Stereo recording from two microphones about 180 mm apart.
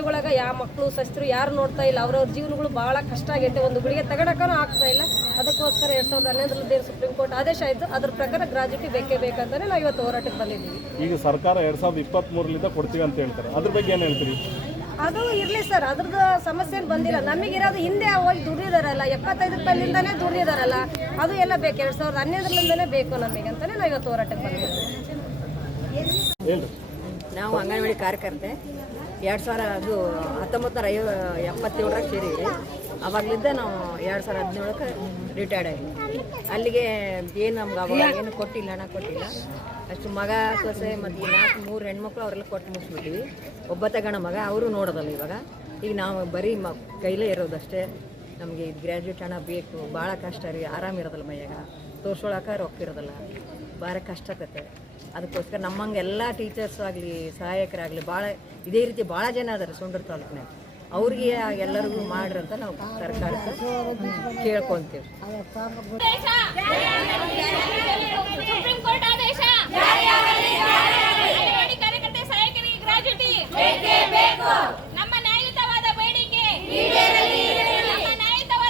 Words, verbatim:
ಒಳಗ ಯಾವ ಮಕ್ಕಳು ಸಸ್ತರು ಯಾರು ನೋಡ್ತಾ ಇಲ್ಲ, ಅವ್ರವ್ರ ಜೀವನಗಳು ಭಾಳ ಕಷ್ಟ ಆಗೈತೆ. ಒಂದು ಗುಳಿಗೆ ತಗೊಳಕ್ಕೂ ಆಗ್ತಾ ಇಲ್ಲ. ಅದಕ್ಕೋಸ್ಕರ ಎರಡು ಸಾವಿರದ ಹನ್ನೊಂದರಲ್ಲಿ ಸುಪ್ರೀಂ ಕೋರ್ಟ್ ಆದೇಶ ಆಯಿತು. ಅದ್ರ ಪ್ರಕಾರ ಗ್ರಾಜ್ಯುಟಿ ಬೇಕೇ ಬೇಕಂತಾನೆ ನಾವು ಇವತ್ತು ಹೋರಾಟಕ್ಕೆ ಬಂದಿದ್ದೀವಿ. ಈಗ ಸರ್ಕಾರ ಎರಡು ಸಾವಿರದ ಇಪ್ಪತ್ತ್ ಮೂರರಿಂದ ಕೊಡ್ತೀವಿ ಅಂತ ಹೇಳ್ತಾರೆ, ಅದ್ರ ಬಗ್ಗೆ ಏನು ಹೇಳ್ತೀರಿ? ಅದು ಇರಲಿ ಸರ್, ಅದ್ರದ್ದು ಸಮಸ್ಯೆ ಬಂದಿಲ್ಲ. ನಮಗಿರೋದು ಹಿಂದೆ ಹೋಗಿ ದುಡಿದಾರಲ್ಲ, ಎಪ್ಪತ್ತೈದು ರೂಪಾಯಿಲಿಂದನೇ ದುಡಿದಾರಲ್ಲ, ಅದು ಎಲ್ಲ ಬೇಕು. ಎರಡು ಸಾವಿರದ ಹನ್ನೊಂದರಿಂದನೇ ಬೇಕು ನಮಗೆ ಅಂತಾನೆ ನಾವು ಇವತ್ತು ಹೋರಾಟಕ್ಕೆ ಬಂದಿದ್ದೀವಿ. ನಾವು ಅಂಗನವಾಡಿ ಕಾರ್ಯಕರ್ತೆ ಎರಡು ಸಾವಿರ ಅದು ಹತ್ತೊಂಬತ್ತು ನೂರ ಐವ ಎಪ್ಪತ್ತೇಳರಾಗ ಸೇರಿವಿ. ಅವಾಗಲಿಂದ ನಾವು ಎರಡು ಸಾವಿರ ಹದಿನೇಳಕ್ಕೆ ರಿಟೈರ್ಡ್ ಆಗಿದ್ವಿ. ಅಲ್ಲಿಗೆ ಏನು ನಮ್ಗೆ ಅವಾಗ ಏನು ಕೊಟ್ಟಿಲ್ಲ, ಹಣ ಕೊಟ್ಟಿಲ್ಲ. ಅಷ್ಟು ಮಗ ಸೊಸೆ ಮತ್ತು ನಾಲ್ಕು ಮೂರು ಹೆಣ್ಮಕ್ಳು ಅವರೆಲ್ಲ ಕೊಟ್ಟು ಮುಗಿಸ್ಬಿಟ್ಟಿವಿ. ಒಬ್ಬತ್ತ ಗಣ ಮಗ ಅವರು ನೋಡೋದಲ್ಲ. ಇವಾಗ ಈಗ ನಾವು ಬರೀ ಮ ಕೈಲೇ ಇರೋದಷ್ಟೇ. ನಮಗೆ ಇದು ಗ್ರ್ಯಾಜುಯೇಟ್ ಹಣ ಬೇಕು, ಭಾಳ ಕಷ್ಟ ರೀ. ಆರಾಮಿರೋದಲ್ಲ, ಮೈಯಾಗ ತೋರ್ಸೊಳಕ್ಕೆ ರೊಕ್ಕ ಇರೋದಲ್ಲ, ಭಾಳ ಕಷ್ಟ ಆಕತ್ತೆ. ಅದಕ್ಕೋಸ್ಕರ ನಮ್ಮಂಗೆ ಎಲ್ಲ ಟೀಚರ್ಸ್ ಆಗಲಿ ಸಹಾಯಕರಾಗಲಿ ಭಾಳ ಇದೇ ರೀತಿ ಭಾಳ ಜನ ಅದಾರೆ ಸೊಂಡೂರು ತಾಲೂಕಿನಾಗ. ಅವ್ರಿಗೆ ಎಲ್ಲರಿಗೂ ಮಾಡ್ರಂತ ನಾವು ಸರ್ಕಾರಕ್ಕೆ ಕೇಳ್ಕೊಂತೀವಿ. ನಮ್ಮ ನ್ಯಾಯಯುತವಾದ ಬೇಡಿಕೆ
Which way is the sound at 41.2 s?
30° left (ahead or behind).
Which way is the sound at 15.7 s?
Centre (ahead or behind).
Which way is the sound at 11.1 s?
35° left (ahead or behind).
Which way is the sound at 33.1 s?
Centre (ahead or behind).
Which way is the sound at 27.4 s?
5° left (ahead or behind).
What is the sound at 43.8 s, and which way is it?
Speech, centre (ahead or behind).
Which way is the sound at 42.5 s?
5° left (ahead or behind).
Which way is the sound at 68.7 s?
10° right (ahead or behind).